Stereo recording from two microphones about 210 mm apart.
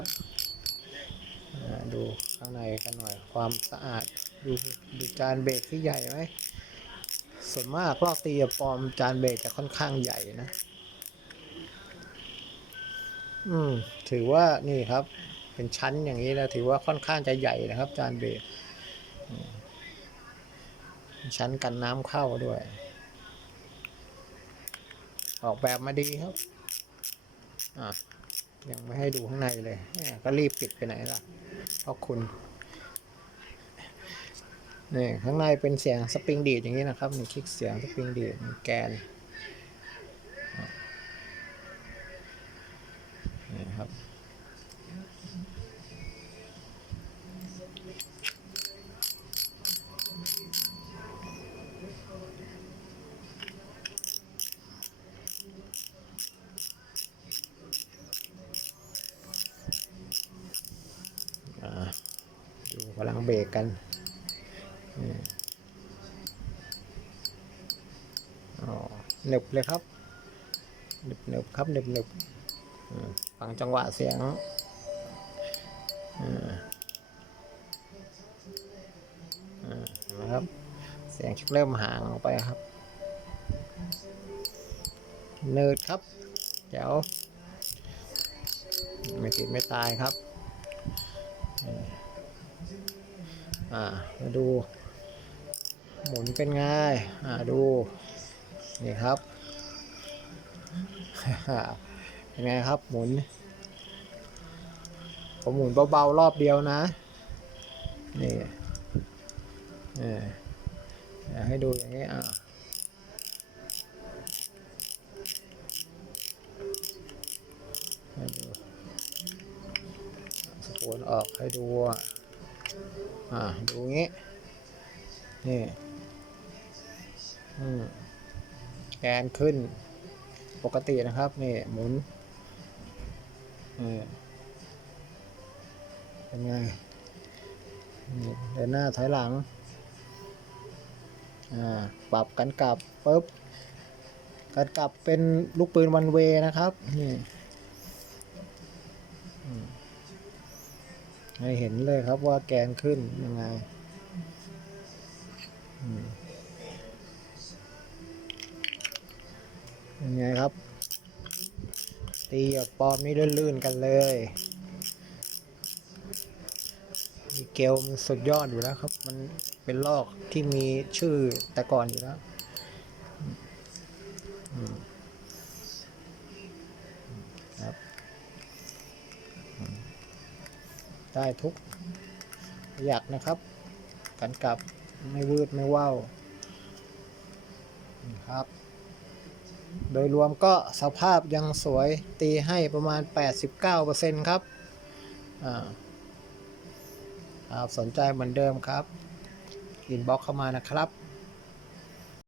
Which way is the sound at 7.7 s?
5° right (ahead or behind).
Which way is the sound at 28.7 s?
10° right (ahead or behind).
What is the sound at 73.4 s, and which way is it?
Speech, 5° right (ahead or behind).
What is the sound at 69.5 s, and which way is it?
Speech, 5° right (ahead or behind).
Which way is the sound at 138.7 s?
15° right (ahead or behind).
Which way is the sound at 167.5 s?
Centre (ahead or behind).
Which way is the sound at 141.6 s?
25° right (ahead or behind).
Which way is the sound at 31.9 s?
5° right (ahead or behind).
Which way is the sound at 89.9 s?
15° right (ahead or behind).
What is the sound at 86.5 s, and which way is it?
Pulleys, 10° right (ahead or behind).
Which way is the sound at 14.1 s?
Centre (ahead or behind).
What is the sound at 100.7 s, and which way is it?
Speech, 5° right (ahead or behind).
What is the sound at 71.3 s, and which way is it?
Speech, 5° right (ahead or behind).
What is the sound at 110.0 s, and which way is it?
Speech, 5° right (ahead or behind).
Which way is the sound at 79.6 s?
10° right (ahead or behind).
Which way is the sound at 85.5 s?
10° right (ahead or behind).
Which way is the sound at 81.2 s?
5° right (ahead or behind).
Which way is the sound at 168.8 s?
5° left (ahead or behind).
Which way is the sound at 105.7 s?
5° right (ahead or behind).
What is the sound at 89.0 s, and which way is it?
Speech, 10° right (ahead or behind).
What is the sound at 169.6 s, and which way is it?
Speech, centre (ahead or behind).